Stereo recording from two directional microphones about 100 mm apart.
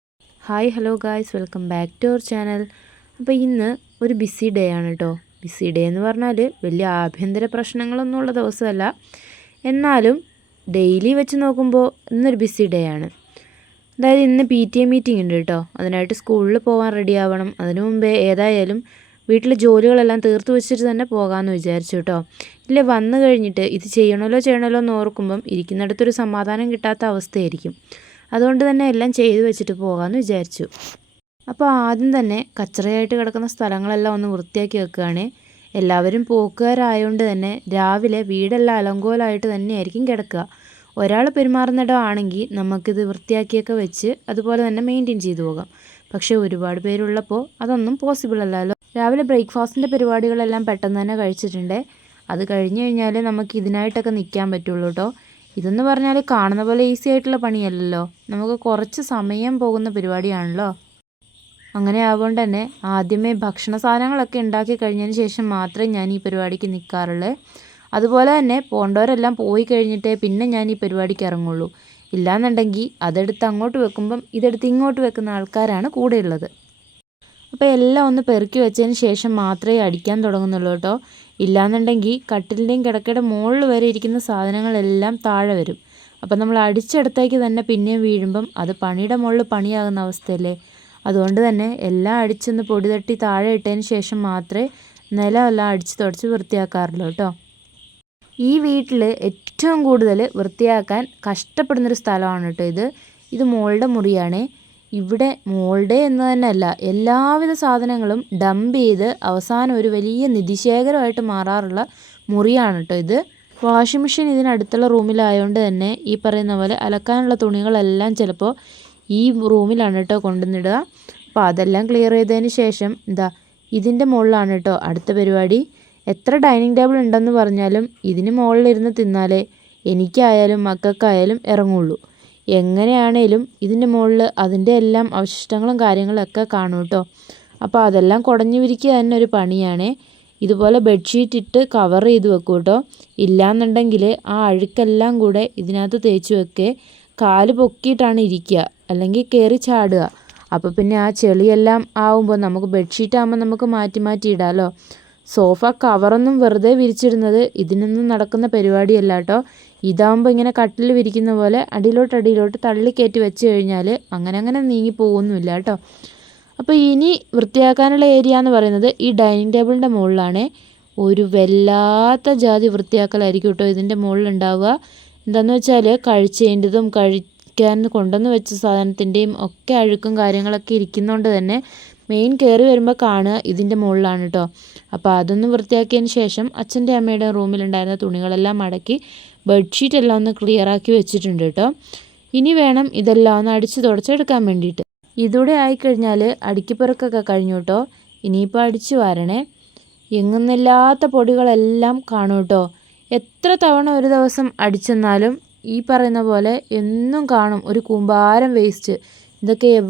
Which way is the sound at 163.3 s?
30° right (ahead or behind).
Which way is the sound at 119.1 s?
60° right (ahead or behind).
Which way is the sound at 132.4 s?
50° right (ahead or behind).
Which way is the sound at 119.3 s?
50° right (ahead or behind).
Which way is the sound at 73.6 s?
15° right (ahead or behind).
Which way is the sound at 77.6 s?
45° right (ahead or behind).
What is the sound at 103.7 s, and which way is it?
A woman's voice, 25° right (ahead or behind).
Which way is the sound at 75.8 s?
20° right (ahead or behind).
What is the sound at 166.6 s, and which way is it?
A woman's voice, 45° right (ahead or behind).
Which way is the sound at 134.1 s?
50° right (ahead or behind).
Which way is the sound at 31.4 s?
30° right (ahead or behind).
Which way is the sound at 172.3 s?
50° right (ahead or behind).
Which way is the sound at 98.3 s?
30° right (ahead or behind).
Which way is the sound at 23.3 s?
10° right (ahead or behind).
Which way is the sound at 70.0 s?
35° right (ahead or behind).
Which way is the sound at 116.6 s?
45° right (ahead or behind).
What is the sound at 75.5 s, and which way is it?
Speech, 35° right (ahead or behind).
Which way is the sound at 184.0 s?
55° right (ahead or behind).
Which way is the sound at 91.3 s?
30° right (ahead or behind).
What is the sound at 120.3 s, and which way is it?
A woman's voice, 25° right (ahead or behind).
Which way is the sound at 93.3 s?
35° right (ahead or behind).